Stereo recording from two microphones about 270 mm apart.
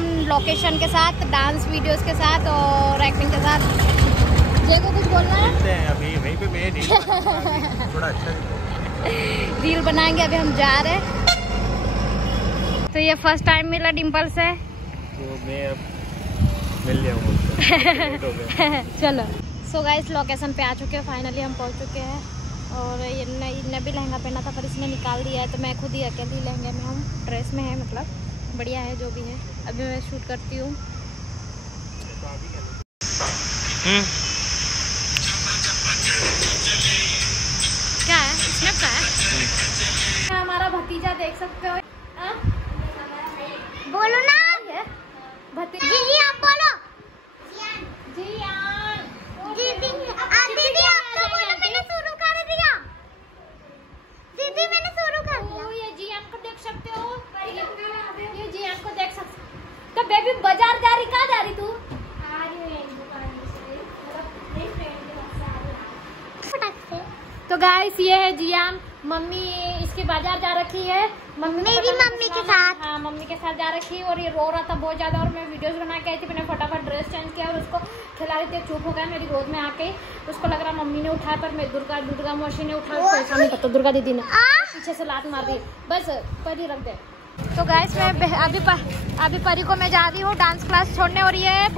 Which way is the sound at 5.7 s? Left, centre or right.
Centre.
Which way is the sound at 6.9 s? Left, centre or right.
Centre.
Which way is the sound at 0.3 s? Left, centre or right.
Centre.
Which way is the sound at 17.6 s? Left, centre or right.
Centre.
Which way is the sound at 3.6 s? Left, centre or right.
Centre.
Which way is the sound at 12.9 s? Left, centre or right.
Centre.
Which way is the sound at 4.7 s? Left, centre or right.
Centre.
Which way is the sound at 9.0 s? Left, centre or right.
Centre.